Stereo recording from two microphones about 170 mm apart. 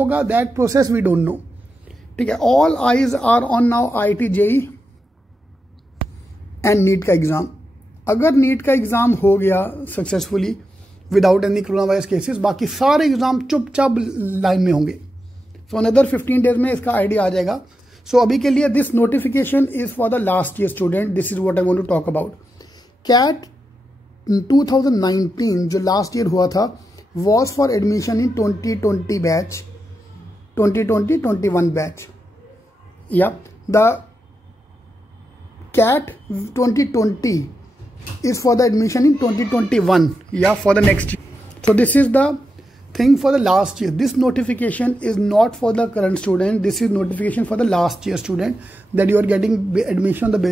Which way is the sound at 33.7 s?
15° left (ahead or behind).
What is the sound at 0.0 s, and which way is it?
Speech, 10° right (ahead or behind).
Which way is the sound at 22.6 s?
25° left (ahead or behind).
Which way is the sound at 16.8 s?
10° left (ahead or behind).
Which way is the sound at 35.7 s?
15° left (ahead or behind).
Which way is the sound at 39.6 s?
Centre (ahead or behind).